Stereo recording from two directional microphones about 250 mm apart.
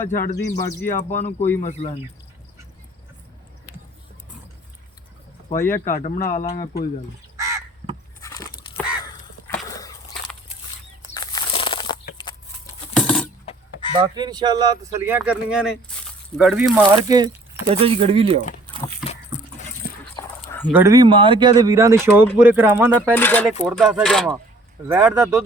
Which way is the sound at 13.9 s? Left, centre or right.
Centre.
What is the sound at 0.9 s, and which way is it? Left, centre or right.
Speech, left.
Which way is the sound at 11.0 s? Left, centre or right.
Centre.